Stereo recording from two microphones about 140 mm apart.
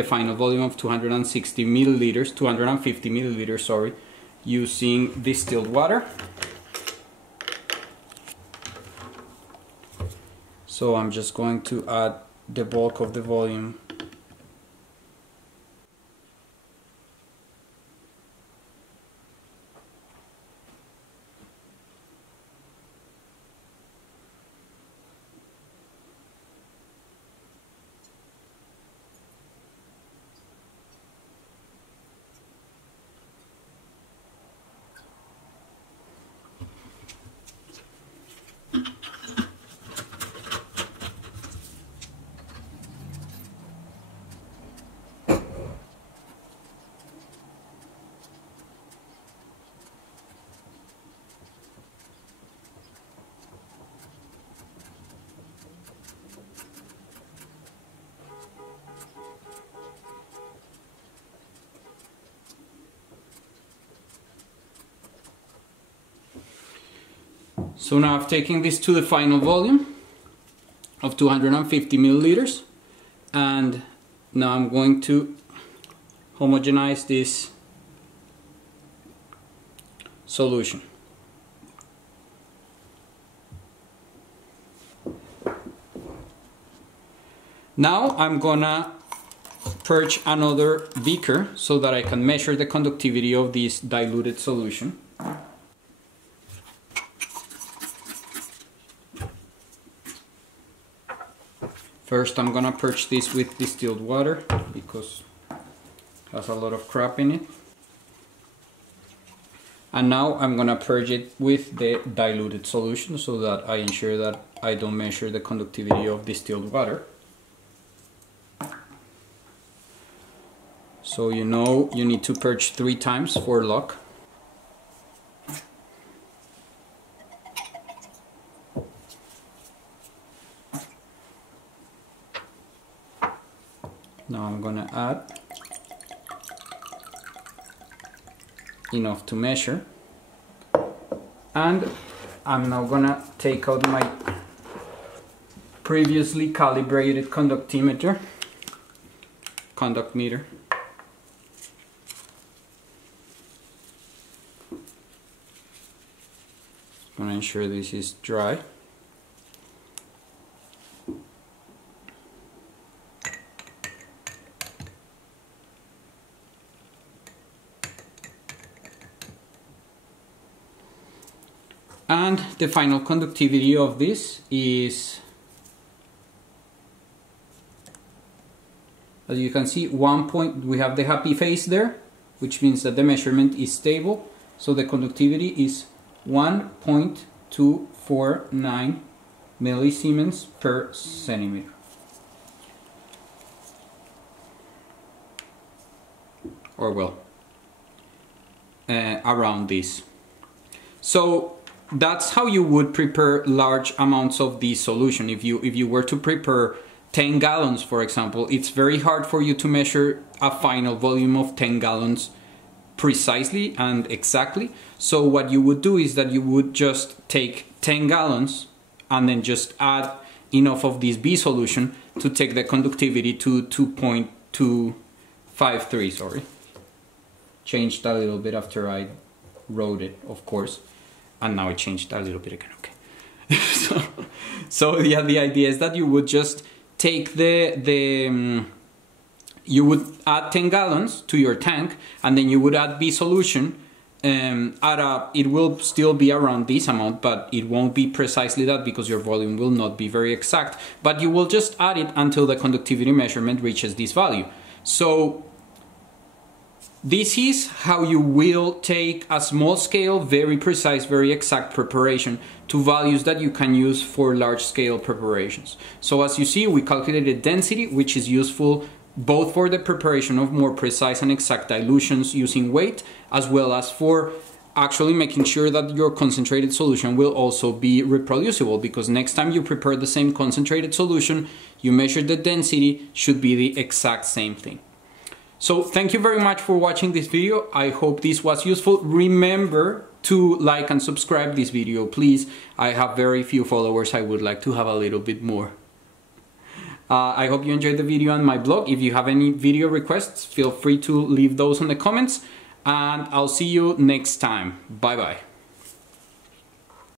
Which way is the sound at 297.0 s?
40° right (ahead or behind).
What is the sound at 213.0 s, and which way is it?
Speech, 45° right (ahead or behind).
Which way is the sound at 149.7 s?
45° right (ahead or behind).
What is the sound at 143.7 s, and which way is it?
Chopping, centre (ahead or behind).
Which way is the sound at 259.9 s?
45° right (ahead or behind).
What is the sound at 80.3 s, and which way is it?
Speech, 40° right (ahead or behind).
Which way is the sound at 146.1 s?
10° right (ahead or behind).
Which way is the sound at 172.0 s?
40° right (ahead or behind).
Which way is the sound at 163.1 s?
5° right (ahead or behind).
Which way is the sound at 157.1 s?
40° right (ahead or behind).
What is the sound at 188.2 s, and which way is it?
Speech, 30° right (ahead or behind).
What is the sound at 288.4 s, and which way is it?
Speech, 50° right (ahead or behind).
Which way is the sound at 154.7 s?
15° right (ahead or behind).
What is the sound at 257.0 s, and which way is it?
Speech, 40° right (ahead or behind).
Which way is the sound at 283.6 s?
40° right (ahead or behind).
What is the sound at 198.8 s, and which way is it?
Speech, 35° right (ahead or behind).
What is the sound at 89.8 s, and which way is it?
Speech, 40° right (ahead or behind).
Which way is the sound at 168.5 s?
5° right (ahead or behind).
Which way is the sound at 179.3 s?
25° right (ahead or behind).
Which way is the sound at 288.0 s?
30° right (ahead or behind).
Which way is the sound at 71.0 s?
35° right (ahead or behind).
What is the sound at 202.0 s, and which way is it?
Speech, 35° right (ahead or behind).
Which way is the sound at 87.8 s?
40° right (ahead or behind).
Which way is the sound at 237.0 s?
45° right (ahead or behind).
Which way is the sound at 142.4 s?
20° right (ahead or behind).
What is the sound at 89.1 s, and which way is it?
Dishes, 10° right (ahead or behind).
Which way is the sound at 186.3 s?
25° right (ahead or behind).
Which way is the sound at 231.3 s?
45° right (ahead or behind).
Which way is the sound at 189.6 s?
25° right (ahead or behind).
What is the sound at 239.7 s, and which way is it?
Speech, 45° right (ahead or behind).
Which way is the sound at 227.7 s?
35° right (ahead or behind).